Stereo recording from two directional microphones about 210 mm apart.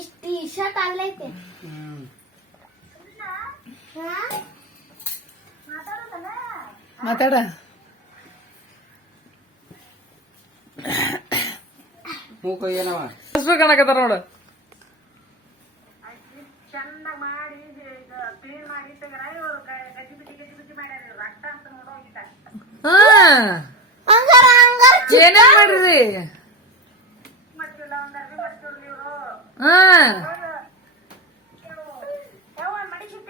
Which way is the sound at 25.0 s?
15° left (ahead or behind).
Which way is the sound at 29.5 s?
15° left (ahead or behind).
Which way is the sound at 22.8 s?
20° left (ahead or behind).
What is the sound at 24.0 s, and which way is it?
Cat, 25° right (ahead or behind).